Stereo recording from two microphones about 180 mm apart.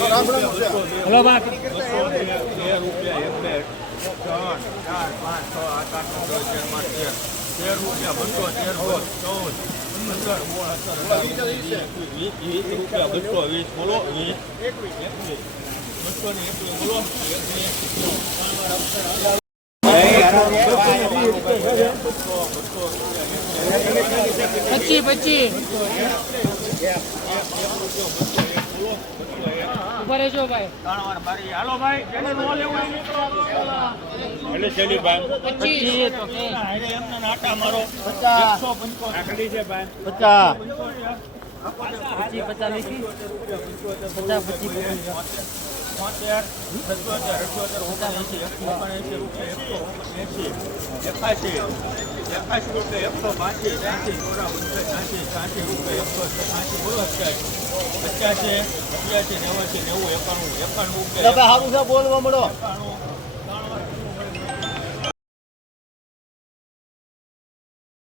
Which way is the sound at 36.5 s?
35° right (ahead or behind).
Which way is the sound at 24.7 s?
30° left (ahead or behind).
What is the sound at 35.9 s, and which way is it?
Speech, 10° right (ahead or behind).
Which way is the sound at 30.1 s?
35° left (ahead or behind).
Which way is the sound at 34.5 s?
50° right (ahead or behind).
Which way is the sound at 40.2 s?
15° left (ahead or behind).